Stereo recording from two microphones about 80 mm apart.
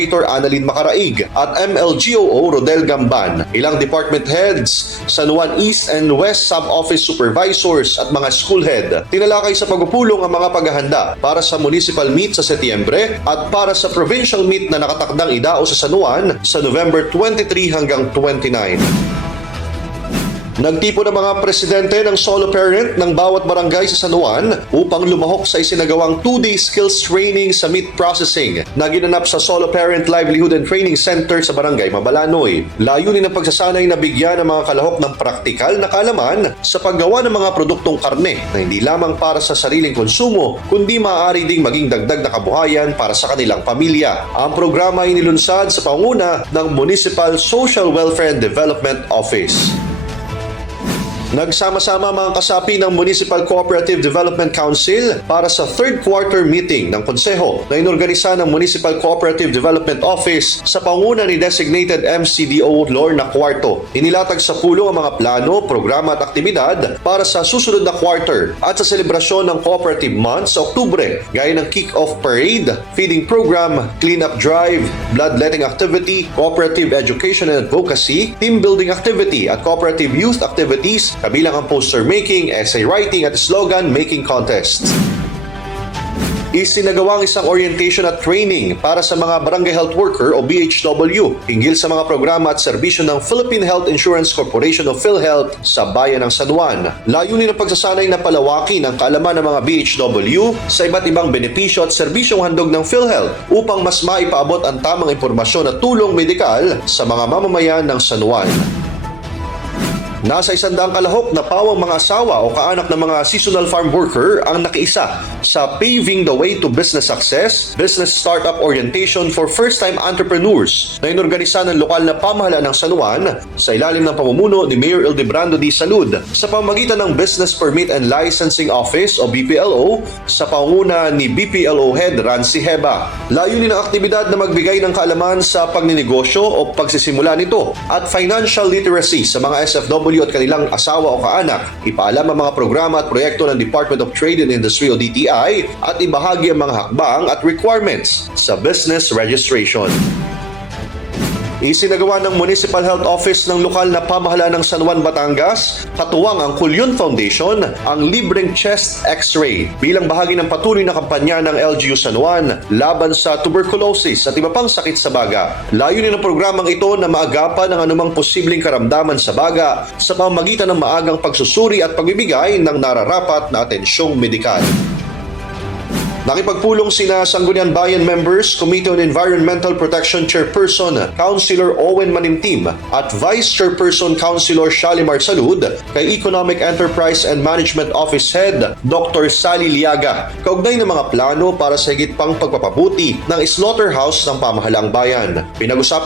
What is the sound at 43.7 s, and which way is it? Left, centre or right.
A man's voice, left.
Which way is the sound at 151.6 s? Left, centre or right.
Left.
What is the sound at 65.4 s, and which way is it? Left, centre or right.
Speech, left.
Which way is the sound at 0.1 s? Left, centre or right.
Left.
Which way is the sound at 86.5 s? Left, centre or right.
Left.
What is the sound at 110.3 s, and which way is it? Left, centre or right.
Speech, left.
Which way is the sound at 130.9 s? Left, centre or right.
Left.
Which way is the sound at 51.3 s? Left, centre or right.
Left.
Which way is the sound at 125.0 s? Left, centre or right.
Left.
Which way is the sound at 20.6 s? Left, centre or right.
Left.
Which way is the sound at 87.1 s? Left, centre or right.
Left.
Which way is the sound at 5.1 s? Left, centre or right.
Left.